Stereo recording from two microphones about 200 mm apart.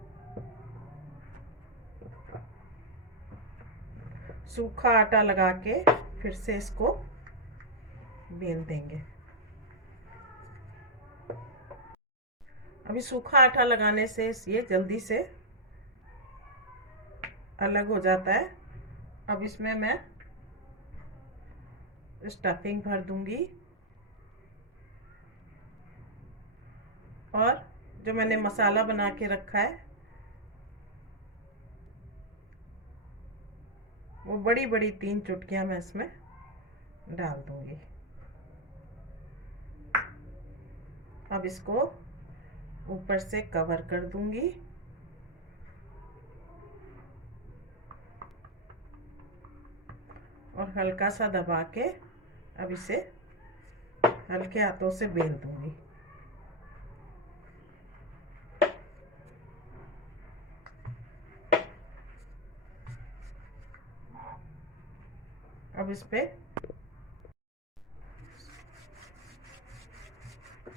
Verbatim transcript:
सूखा आटा लगा के फिर से इसको बेल देंगे। अभी सूखा आटा लगाने से ये जल्दी से अलग हो जाता है। अब इसमें मैं स्टफिंग भर दूंगी और जो मैंने मसाला बना के रखा है वो बड़ी बड़ी तीन चुटकियां मैं इसमें डाल दूंगी। अब इसको ऊपर से कवर कर दूंगी। और हल्का सा दबा के अब इसे हल्के हाथों से बेल दूंगी। अब इस पे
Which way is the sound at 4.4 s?
50° right (ahead or behind).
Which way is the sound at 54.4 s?
Centre (ahead or behind).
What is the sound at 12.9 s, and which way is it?
Speech, 50° right (ahead or behind).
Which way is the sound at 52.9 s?
60° right (ahead or behind).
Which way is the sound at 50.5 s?
50° right (ahead or behind).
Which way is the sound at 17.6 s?
55° right (ahead or behind).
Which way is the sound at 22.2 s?
50° right (ahead or behind).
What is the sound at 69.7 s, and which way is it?
Rub, centre (ahead or behind).